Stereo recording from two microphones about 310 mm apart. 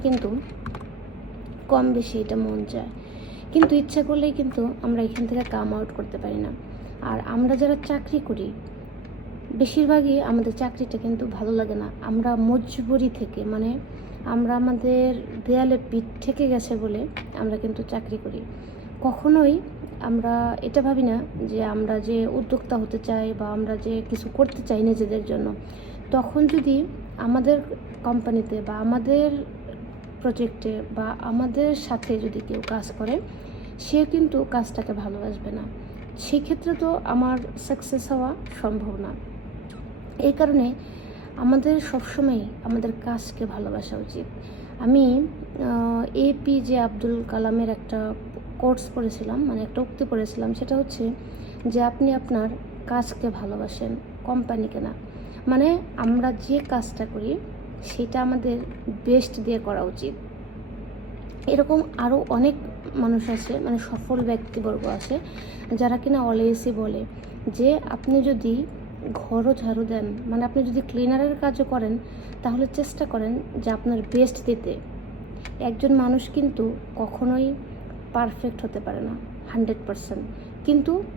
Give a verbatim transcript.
কিন্তু কম বেশি এটা মন চায়, কিন্তু ইচ্ছা করলেই কিন্তু আমরা এখান থেকে কাম আউট করতে পারি না। আর আমরা যারা চাকরি করি বেশিরভাগই আমাদের চাকরিটা কিন্তু ভালো লাগে না। আমরা মজবুরি থেকে, মানে আমরা আমাদের দেয়ালে পিঠ ঠেকে গেছে বলে আমরা কিন্তু চাকরি করি। কখনোই আমরা এটা ভাবি না যে আমরা যে উদ্যোক্তা হতে চাই বা আমরা যে কিছু করতে চাই নিজেদের জন্য, তখন যদি আমাদের কোম্পানিতে বা আমাদের প্রজেক্টে বা আমাদের সাথে যদি কেউ কাজ করে, সে কিন্তু কাজটাকে ভালোবাসবে না, সেই ক্ষেত্রে তো আমার সাকসেস হওয়া সম্ভব না। এই কারণে আমাদের সবসময় আমাদের কাজকে ভালোবাসা উচিত। আমি এপিজে আব্দুল কালামের একটা কোর্স পড়েছিলাম, মানে একটা উক্তি পড়েছিলাম, সেটা হচ্ছে যে আপনি আপনার কাজকে ভালোবাসেন, কোম্পানিকে না। মানে আমরা যে কাজটা করি সেটা আমাদের বেস্ট দিয়ে করা উচিত। এরকম আরও অনেক মানুষ আছে, মানে সফল ব্যক্তিবর্গ আছে যারা কিনা অলওয়েজই বলে যে আপনি যদি ঘরও ঝাড়ু দেন, মানে আপনি যদি ক্লিনারের কাজও করেন, তাহলে চেষ্টা করেন যে আপনার বেস্ট দিতে। একজন মানুষ কিন্তু কখনোই পারফেক্ট হতে পারে না হান্ড্রেড পারসেন্ট, কিন্তু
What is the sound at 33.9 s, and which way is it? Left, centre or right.
A woman's voice, centre.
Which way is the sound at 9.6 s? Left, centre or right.
Centre.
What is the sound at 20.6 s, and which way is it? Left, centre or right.
A woman's voice, centre.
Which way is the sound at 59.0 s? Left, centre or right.
Centre.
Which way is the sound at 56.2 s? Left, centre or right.
Right.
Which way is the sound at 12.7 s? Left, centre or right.
Centre.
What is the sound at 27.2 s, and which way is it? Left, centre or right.
A woman's voice, centre.